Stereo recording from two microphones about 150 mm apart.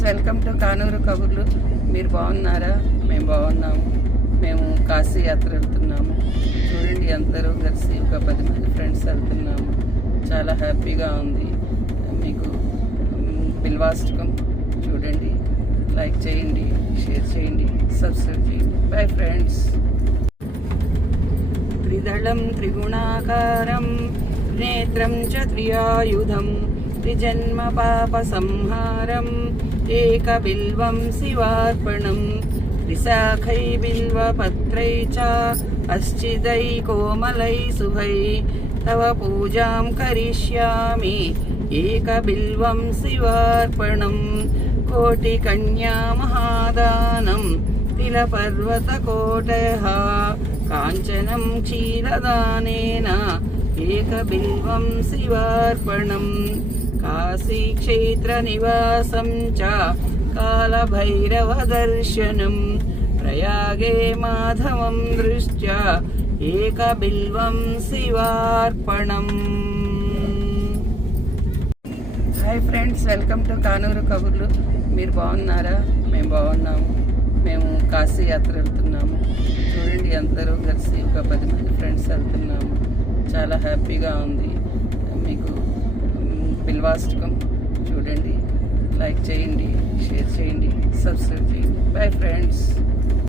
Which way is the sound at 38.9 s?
10° right (ahead or behind).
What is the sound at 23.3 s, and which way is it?
Vehicle, 15° right (ahead or behind).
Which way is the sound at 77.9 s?
15° right (ahead or behind).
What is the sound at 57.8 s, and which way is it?
Speech, 10° right (ahead or behind).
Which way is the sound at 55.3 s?
15° right (ahead or behind).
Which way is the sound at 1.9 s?
15° right (ahead or behind).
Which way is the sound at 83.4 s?
15° right (ahead or behind).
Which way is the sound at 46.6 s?
15° right (ahead or behind).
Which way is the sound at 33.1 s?
10° right (ahead or behind).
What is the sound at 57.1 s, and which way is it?
Vehicle, 10° right (ahead or behind).